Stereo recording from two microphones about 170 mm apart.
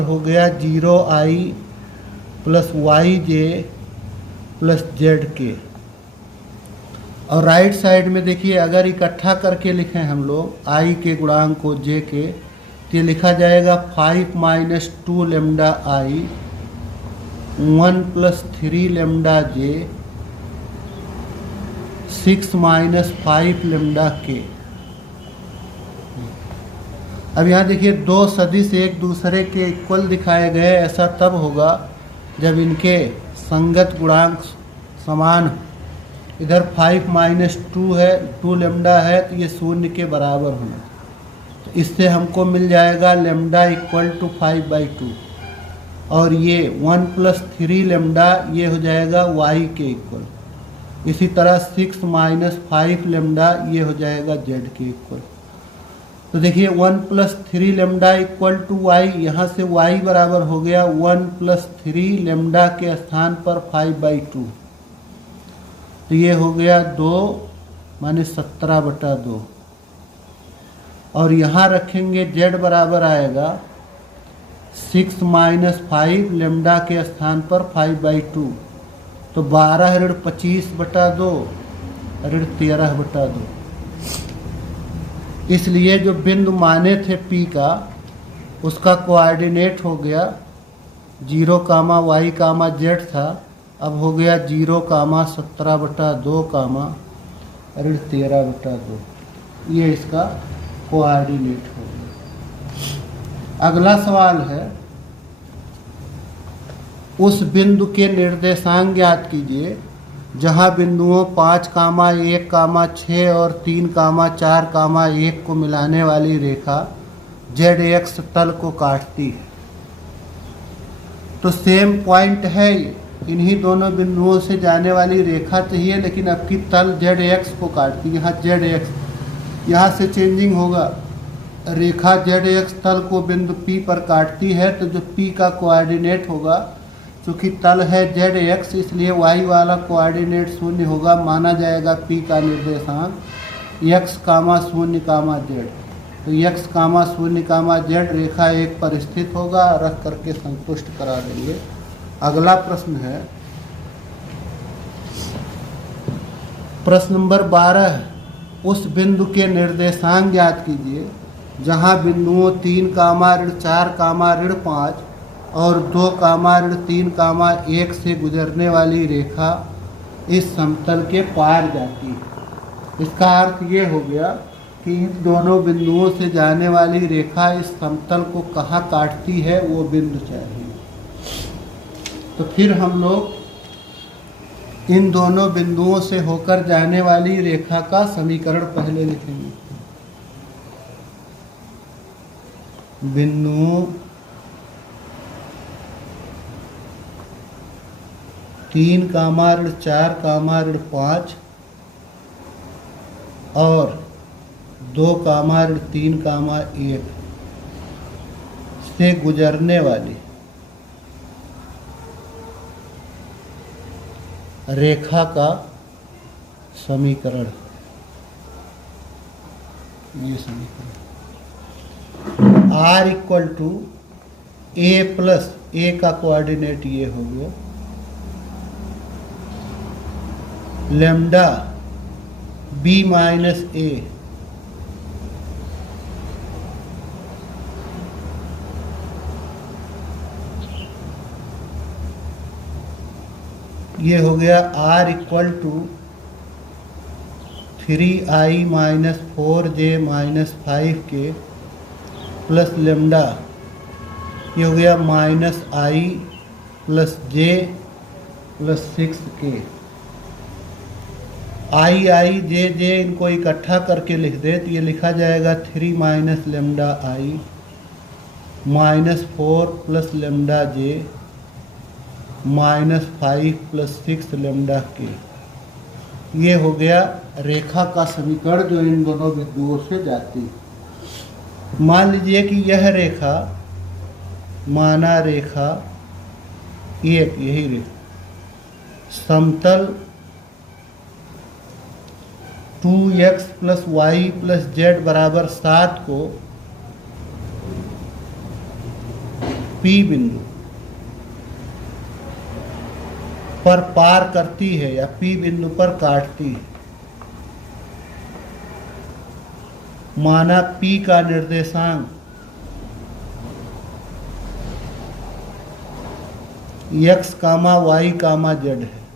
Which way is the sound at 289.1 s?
45° right (ahead or behind).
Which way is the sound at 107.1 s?
30° right (ahead or behind).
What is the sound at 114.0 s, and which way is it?
A man's voice, 25° right (ahead or behind).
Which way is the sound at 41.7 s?
35° right (ahead or behind).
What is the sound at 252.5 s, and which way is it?
Speech, 45° right (ahead or behind).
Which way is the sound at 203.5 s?
45° right (ahead or behind).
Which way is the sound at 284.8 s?
45° right (ahead or behind).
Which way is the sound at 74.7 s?
35° right (ahead or behind).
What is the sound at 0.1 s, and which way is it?
Speech, 40° right (ahead or behind).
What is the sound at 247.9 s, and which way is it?
Speech, 45° right (ahead or behind).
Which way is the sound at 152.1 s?
20° right (ahead or behind).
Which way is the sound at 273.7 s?
40° right (ahead or behind).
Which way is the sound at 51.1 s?
35° right (ahead or behind).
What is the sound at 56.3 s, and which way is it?
A man's voice, 35° right (ahead or behind).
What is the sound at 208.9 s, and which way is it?
Speech, 45° right (ahead or behind).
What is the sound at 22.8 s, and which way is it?
A man's voice, 35° right (ahead or behind).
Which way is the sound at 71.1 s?
35° right (ahead or behind).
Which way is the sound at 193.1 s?
45° right (ahead or behind).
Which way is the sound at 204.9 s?
45° right (ahead or behind).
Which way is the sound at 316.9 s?
40° right (ahead or behind).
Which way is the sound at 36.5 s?
35° right (ahead or behind).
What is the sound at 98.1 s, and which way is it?
A man's voice, 40° right (ahead or behind).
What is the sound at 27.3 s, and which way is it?
A man's voice, 25° right (ahead or behind).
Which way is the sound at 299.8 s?
45° right (ahead or behind).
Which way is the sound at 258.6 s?
50° right (ahead or behind).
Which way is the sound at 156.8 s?
30° right (ahead or behind).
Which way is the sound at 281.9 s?
35° right (ahead or behind).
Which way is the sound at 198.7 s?
45° right (ahead or behind).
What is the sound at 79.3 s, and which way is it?
Speech, 35° right (ahead or behind).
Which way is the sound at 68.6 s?
35° right (ahead or behind).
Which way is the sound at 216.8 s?
35° right (ahead or behind).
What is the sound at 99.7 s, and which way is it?
A man's voice, 35° right (ahead or behind).